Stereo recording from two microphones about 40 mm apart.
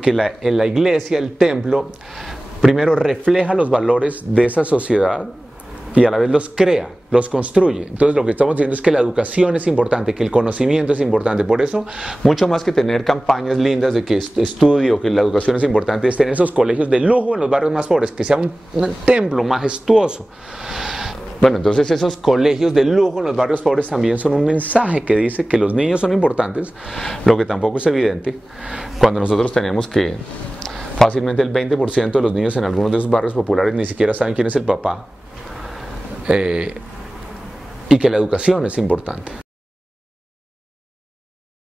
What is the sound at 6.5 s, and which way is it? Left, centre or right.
A man's voice, centre.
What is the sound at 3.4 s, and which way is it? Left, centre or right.
Speech, right.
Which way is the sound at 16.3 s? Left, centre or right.
Right.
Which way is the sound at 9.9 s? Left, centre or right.
Centre.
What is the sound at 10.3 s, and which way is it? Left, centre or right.
Speech, right.